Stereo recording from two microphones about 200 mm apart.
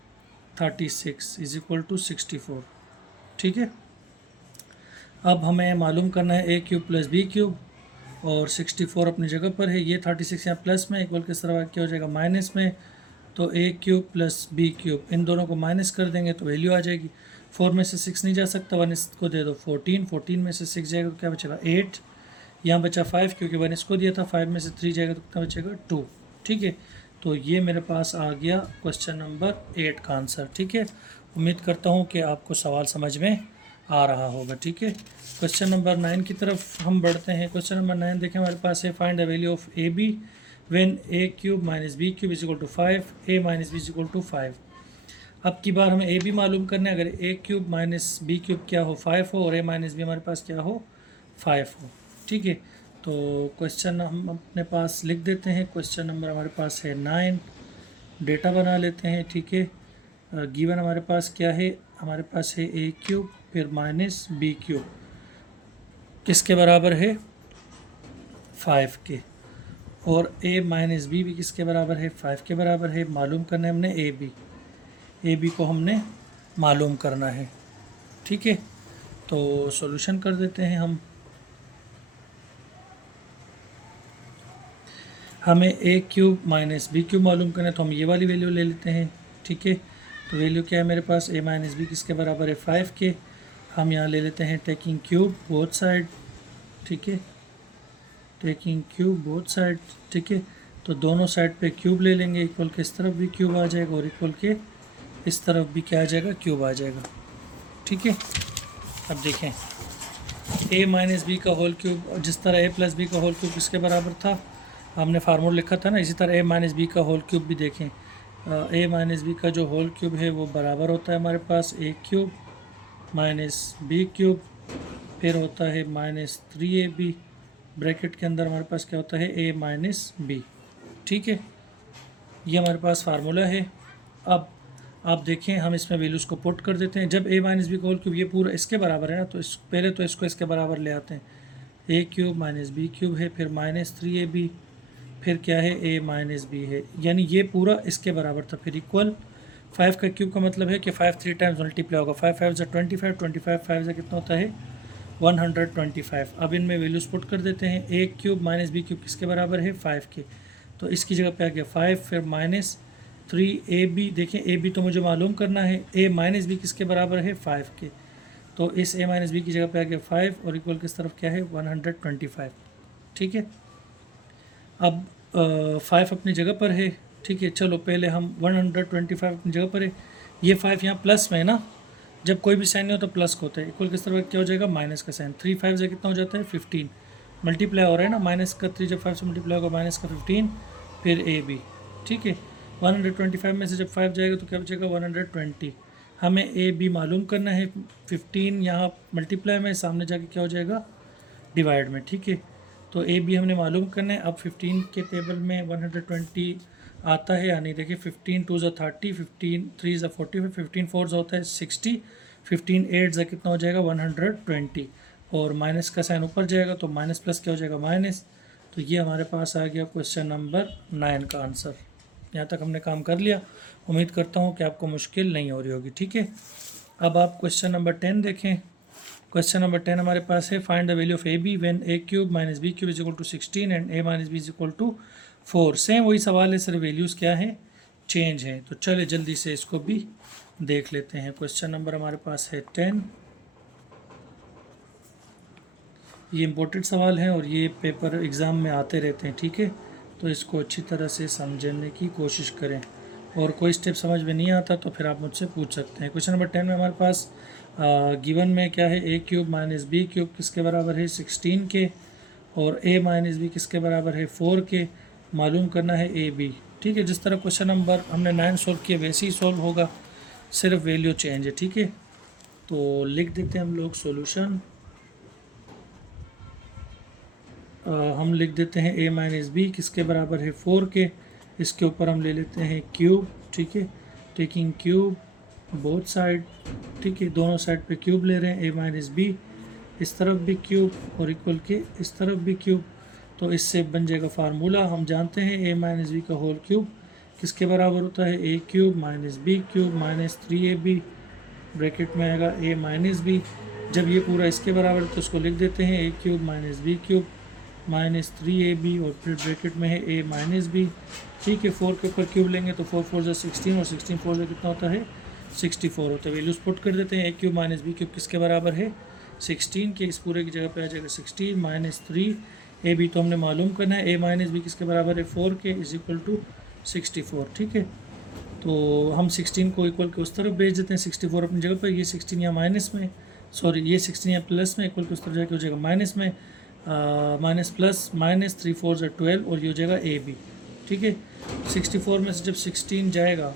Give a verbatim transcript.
Thirty six is equal to sixty four. ठीक है, अब हमें मालूम करना है ए क्यूब प्लस बी क्यूब, और सिक्सटी फोर अपनी जगह पर है, ये थर्टी सिक्स यहाँ प्लस में, इक्वल के तरह क्या हो जाएगा माइनस में, तो ए cube plus B cube in दोनों को माइनस कर देंगे तो वैल्यू आ जाएगी। फोर में से सिक्स नहीं जा सकता, वन इसको दे दो फोर्टीन, फोर्टीन में से सिक्स जाएगा तो क्या बचेगा एट, यहाँ बचा फाइव क्योंकि वन इसको दिया था, फाइव में से थ्री जाएगा तो कितना बचेगा टू। ठीक है, तो ये मेरे पास आ गया क्वेश्चन नंबर एट का आंसर। ठीक है, उम्मीद करता हूँ कि आपको सवाल समझ में आ रहा होगा। ठीक है, क्वेश्चन नंबर नाइन की तरफ हम बढ़ते हैं। क्वेश्चन नंबर नाइन देखें, हमारे पास है find the value of A be when A cube minus B cube is equal to five, A minus B is equal to five. अब की बार हमें ए बी मालूम करना है, अगर ए क्यूब माइनस बी क्यूब क्या हो फाइव हो, और ए माइनस बी हमारे पास क्या हो फाइव हो। ठीक है, तो क्वेश्चन हम अपने पास लिख देते हैं। क्वेश्चन नंबर हमारे पास है नाइन, डेटा बना लेते हैं। ठीक है, गिवन हमारे पास क्या है, हमारे पास है ए क्यूब फिर माइनस बी क्यूब किसके बराबर है फाइव के, और ए माइनस बी भी किसके बराबर है फाइव के बराबर है। मालूम करना है हमने ए बी, ए बी को हमने मालूम करना है। ठीक है, तो सॉल्यूशन कर देते हैं हम। हमें ए क्यूब माइनस बी क्यूब मालूम करना है तो हम ये वाली वैल्यू ले लेते हैं। ठीक है, तो वैल्यू क्या है मेरे पास, ए माइनस बी किसके बराबर है फाइव के। हम यहाँ ले लेते हैं टेकिंग क्यूब बोथ साइड। ठीक है, टेकिंग क्यूब बोथ साइड। ठीक है, तो दोनों साइड पे क्यूब ले लेंगे, इक्वल के इस तरफ भी क्यूब आ जाएगा और इक्वल के इस तरफ भी क्या आ जाएगा क्यूब आ जाएगा। ठीक है, अब देखें ए माइनस बी का होल क्यूब, जिस तरह ए प्लस बी का होल क्यूब किसके बराबर था, हमने फार्मूला लिखा था ना, इसी तरह ए माइनस बी का होल क्यूब भी देखें। ए माइनस बी का जो होल क्यूब है वो बराबर होता है हमारे पास ए क्यूब माइनस बी क्यूब, फिर होता है minus three A B, bracket के अंदर हमारे पास क्या होता है ए माइनस बी। ठीक है, ये हमारे पास फार्मूला है। अब आप देखें हम इसमें वैल्यूज़ को पुट कर देते हैं। जब ए माइनस बी का होल क्यूब ये पूरा इसके बराबर है ना, तो इस पहले तो इसको इसके बराबर ले आते हैं। ए क्यूब माइनस बी क्यूब है, फिर माइनस थ्री ए बी, फिर क्या है ए माइनस बी है, यानी ये पूरा इसके बराबर था। फिर इक्वल फाइव का क्यूब का मतलब है कि फाइव थ्री टाइम्स मल्टीप्लाई होगा, फाइव फाइव से twenty five, twenty five five से कितना होता है वन हंड्रेड ट्वेंटी फाइव। अब इनमें वैल्यूज पुट कर देते हैं। ए क्यूब माइनस बी क्यूब किसके बराबर है फाइव के, तो इसकी जगह पे आ गया फाइव, फिर माइनस थ्री ए बी। देखें ए बी तो मुझे मालूम करना है, ए माइनस बी किसके बराबर है फाइव के, तो इस ए माइनस बी की जगह पे आ गया फाइव और इक्वल किस तरफ क्या है वन हंड्रेड ट्वेंटी फाइव। ठीक है, अब फाइव अपनी जगह पर है, ठीक है। चलो पहले हम वन हंड्रेड ट्वेंटी फाइव अपनी जगह पर है, ये फाइव यहाँ प्लस में है ना, जब कोई भी साइन नहीं होता तो प्लस का होता है। इक्वल किस तरह क्या हो जाएगा, माइनस का साइन। थ्री फाइव से कितना हो जाता है, फिफ्टीन। मल्टीप्लाई हो रहा है ना, माइनस का थ्री जब फाइव से मल्टीप्लाई होगा माइनस का फिफ्टीन, फिर ए बी, ठीक है। वन हंड्रेड ट्वेंटी फाइव में से जब फाइव जाएगा तो क्या बचेगा, वन हंड्रेड ट्वेंटी। हमें ए बी मालूम करना है। फिफ्टीन यहाँ मल्टीप्लाई में, सामने जाके क्या हो जाएगा, डिवाइड में, ठीक है। तो ए बी हमने मालूम करना है। अब फिफ्टीन के टेबल में वन हंड्रेड ट्वेंटी आता है या नहीं, देखिए फिफ्टीन टू ज़ा थर्टी, फिफ्टीन थ्री ज़ा फोर्टी फाइव, फिफ्टीन फोर ज़ा होता है सिक्सटी, फिफ्टीन एट ज़ा कितना हो जाएगा, वन हंड्रेड ट्वेंटी। और माइनस का साइन ऊपर जाएगा तो माइनस प्लस क्या हो जाएगा, माइनस। तो ये हमारे पास आ गया क्वेश्चन नंबर नाइन का आंसर। यहाँ तक हमने काम कर लिया, उम्मीद करता हूँ कि आपको मुश्किल नहीं हो रही होगी, ठीक है। अब आप क्वेश्चन नंबर टेन देखें। क्वेश्चन नंबर टेन हमारे पास है, find the value of A be when A cube minus B cube is equal to sixteen and A minus B is equal to four. Same वही सवाल है, सिर्फ values क्या है, change है। तो चले जल्दी से इसको भी देख लेते हैं। क्वेश्चन नंबर हमारे पास है टेन। ये इम्पोर्टेंट सवाल है और ये पेपर एग्ज़ाम में आते रहते हैं, ठीक है। तो इसको अच्छी तरह से समझने की कोशिश करें, और कोई स्टेप समझ में नहीं आता तो फिर आप मुझसे पूछ सकते हैं। क्वेश्चन नंबर टेन में हमारे पास गिवन में क्या है, ए क्यूब माइनस बी क्यूब किसके बराबर है, सिक्सटीन के, और ए माइनस बी किसके बराबर है, फोर के। मालूम करना है ए बी, ठीक है। जिस तरह क्वेश्चन नंबर हमने नाइन सॉल्व किया वैसे ही सॉल्व होगा, सिर्फ वैल्यू चेंज है, ठीक है। तो लिख देते हैं हम लोग सॉल्यूशन। हम लिख देते हैं ए माइनस बी किसके बराबर है, फोर के। इसके ऊपर हम ले लेते हैं क्यूब, ठीक है। टेकिंग क्यूब बोथ साइड, ठीक है, दोनों साइड पे क्यूब ले रहे हैं। ए माइनस बी, इस तरफ भी क्यूब और इक्वल के इस तरफ भी क्यूब। तो इससे बन जाएगा फार्मूला। हम जानते हैं ए माइनस बी का होल क्यूब किसके बराबर होता है, ए cube minus B cube minus three A B, bracket में आएगा ए माइनस बी। जब ये पूरा इसके बराबर है तो उसको लिख देते हैं ए cube minus B cube minus three A B, और फिर ब्रैकेट में है ए माइनस बी, ठीक है। फोर के ऊपर क्यूब लेंगे तो फोर फोर जो सिक्सटीन, और सिक्सटीन फोर जो कितना होता है, सिक्सटी फोर होता है। वैल्यूज पुट कर देते हैं। ए क्यूब माइनस बी क्यूब किसके बराबर है, सिक्सटीन के। इस पूरे की जगह पे आ जाएगा sixteen minus three A B, तो हमने मालूम करना है ए माइनस बी किसके बराबर है, फोर के, is equal to sixty four, ठीक है। तो हम सिक्सटीन को इक्वल के उस तरफ भेज देते हैं, सिक्सटी फोर अपनी जगह पर। ये सिक्सटीन यहाँ माइनस में, सॉरी ये सिक्सटीन यहाँ प्लस में, इक्वल के उस तरफ जाके हो जाएगा माइनस में, minus plus minus three four जो ट्वेल्व, और ये हो जाएगा ए बी, ठीक है। सिक्सटी फोर में से जब सिक्सटीन जाएगा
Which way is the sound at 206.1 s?
60° right (ahead or behind).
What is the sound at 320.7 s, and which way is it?
Speech, 55° right (ahead or behind).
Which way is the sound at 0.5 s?
55° right (ahead or behind).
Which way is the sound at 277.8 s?
50° right (ahead or behind).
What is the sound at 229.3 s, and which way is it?
Speech, 50° right (ahead or behind).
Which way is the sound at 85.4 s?
55° right (ahead or behind).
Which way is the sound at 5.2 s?
55° right (ahead or behind).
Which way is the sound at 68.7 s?
55° right (ahead or behind).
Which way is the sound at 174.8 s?
55° right (ahead or behind).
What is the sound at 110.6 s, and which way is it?
Speech, 55° right (ahead or behind).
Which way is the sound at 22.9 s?
55° right (ahead or behind).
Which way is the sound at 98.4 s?
55° right (ahead or behind).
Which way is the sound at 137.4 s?
55° right (ahead or behind).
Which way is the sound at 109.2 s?
50° right (ahead or behind).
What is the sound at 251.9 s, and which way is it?
Speech, 50° right (ahead or behind).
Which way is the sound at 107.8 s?
55° right (ahead or behind).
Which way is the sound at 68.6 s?
55° right (ahead or behind).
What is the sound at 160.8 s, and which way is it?
Speech, 55° right (ahead or behind).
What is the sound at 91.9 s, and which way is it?
Speech, 55° right (ahead or behind).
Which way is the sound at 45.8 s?
55° right (ahead or behind).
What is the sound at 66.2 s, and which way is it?
Speech, 55° right (ahead or behind).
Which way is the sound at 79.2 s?
55° right (ahead or behind).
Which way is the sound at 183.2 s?
55° right (ahead or behind).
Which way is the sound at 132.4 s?
55° right (ahead or behind).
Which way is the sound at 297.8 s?
50° right (ahead or behind).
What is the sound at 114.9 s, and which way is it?
Speech, 50° right (ahead or behind).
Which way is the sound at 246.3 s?
55° right (ahead or behind).